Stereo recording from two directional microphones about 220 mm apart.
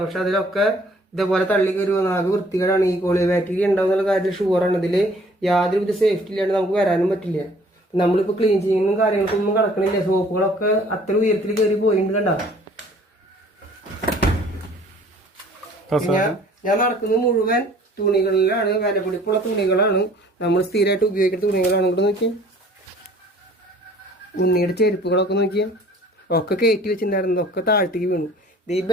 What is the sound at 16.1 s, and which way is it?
Speech, 35° left (ahead or behind).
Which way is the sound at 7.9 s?
25° left (ahead or behind).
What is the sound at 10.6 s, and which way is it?
Speech, 35° left (ahead or behind).